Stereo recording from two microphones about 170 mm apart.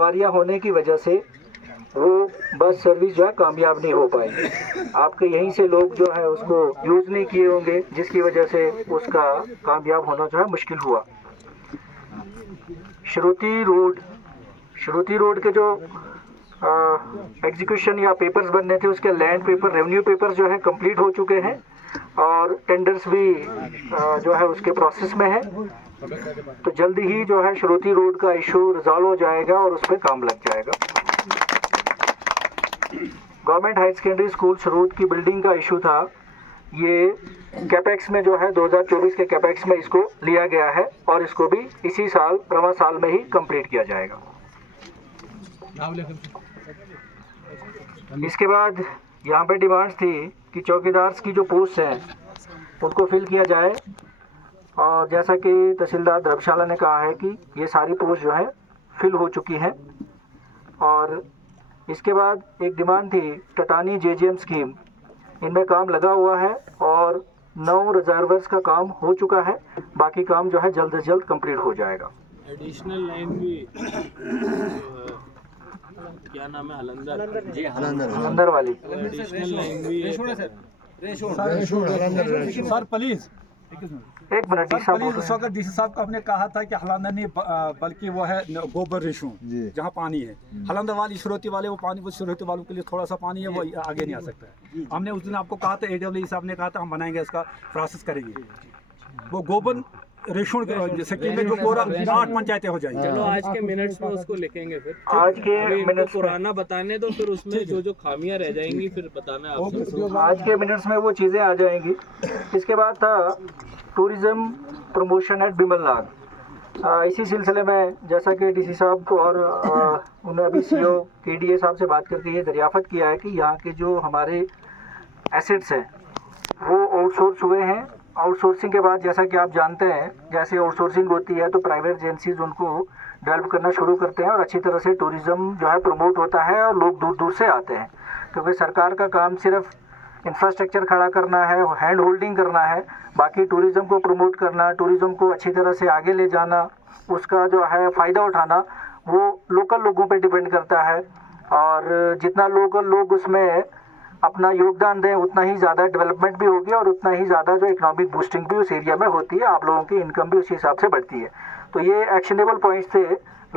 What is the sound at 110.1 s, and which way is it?
Speech, 25° right (ahead or behind).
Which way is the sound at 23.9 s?
25° right (ahead or behind).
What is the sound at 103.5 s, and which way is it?
A man's voice, 55° right (ahead or behind).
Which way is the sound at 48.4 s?
30° right (ahead or behind).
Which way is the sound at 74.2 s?
10° right (ahead or behind).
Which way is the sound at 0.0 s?
35° right (ahead or behind).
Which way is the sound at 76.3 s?
40° right (ahead or behind).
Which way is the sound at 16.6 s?
30° right (ahead or behind).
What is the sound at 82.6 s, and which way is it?
A man's voice, 30° left (ahead or behind).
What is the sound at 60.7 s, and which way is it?
Speech, 25° right (ahead or behind).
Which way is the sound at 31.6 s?
25° right (ahead or behind).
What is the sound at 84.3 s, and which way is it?
Speech, 30° right (ahead or behind).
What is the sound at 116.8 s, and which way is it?
Speech, 25° right (ahead or behind).